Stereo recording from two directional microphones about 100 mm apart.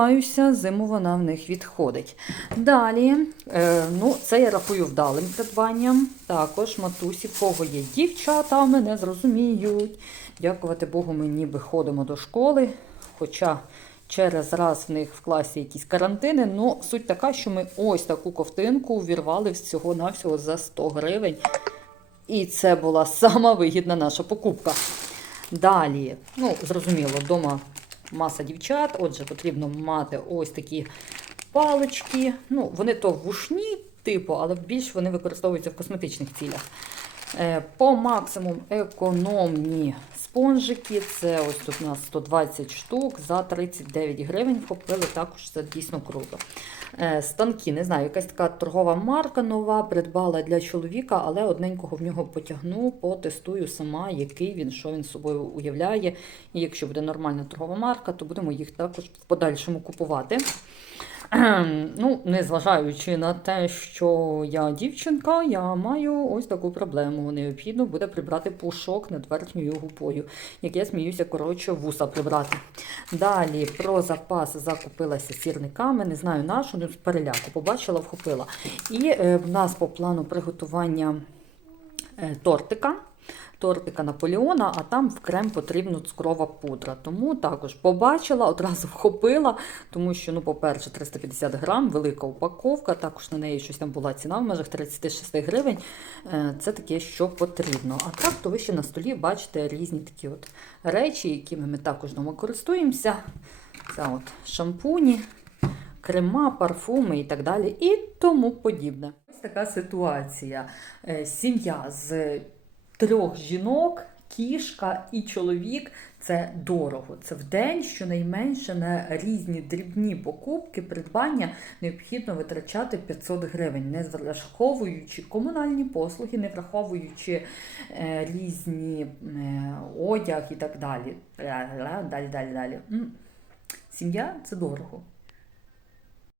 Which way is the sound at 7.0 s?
Centre (ahead or behind).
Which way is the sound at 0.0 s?
15° right (ahead or behind).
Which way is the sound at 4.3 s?
15° right (ahead or behind).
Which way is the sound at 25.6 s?
10° right (ahead or behind).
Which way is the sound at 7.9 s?
15° right (ahead or behind).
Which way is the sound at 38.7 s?
15° right (ahead or behind).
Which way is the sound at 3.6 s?
5° right (ahead or behind).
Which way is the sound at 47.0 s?
20° right (ahead or behind).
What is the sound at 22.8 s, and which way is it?
Speech, 25° right (ahead or behind).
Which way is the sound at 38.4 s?
Centre (ahead or behind).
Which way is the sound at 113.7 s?
15° left (ahead or behind).